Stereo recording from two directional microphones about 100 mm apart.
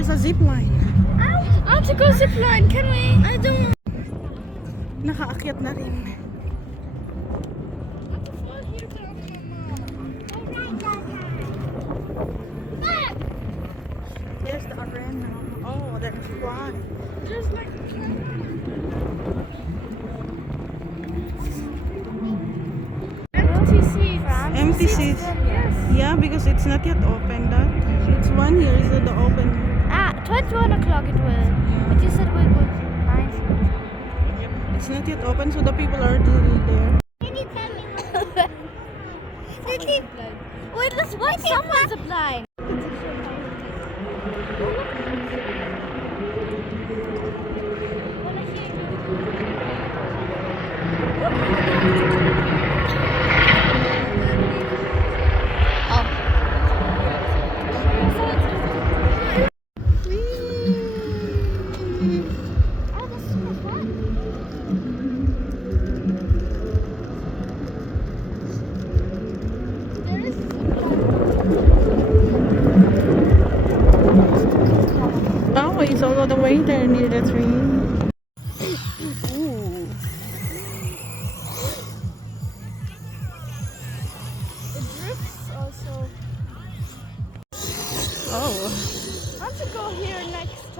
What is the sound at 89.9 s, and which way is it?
Vehicle, 65° left (ahead or behind).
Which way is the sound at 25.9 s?
30° right (ahead or behind).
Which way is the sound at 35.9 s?
75° right (ahead or behind).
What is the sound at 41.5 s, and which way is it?
Speech, 50° left (ahead or behind).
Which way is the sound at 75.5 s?
5° right (ahead or behind).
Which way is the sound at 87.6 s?
35° left (ahead or behind).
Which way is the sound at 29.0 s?
90° right.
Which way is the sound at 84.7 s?
35° left (ahead or behind).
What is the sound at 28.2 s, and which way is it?
Speech, 70° right (ahead or behind).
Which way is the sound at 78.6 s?
50° left (ahead or behind).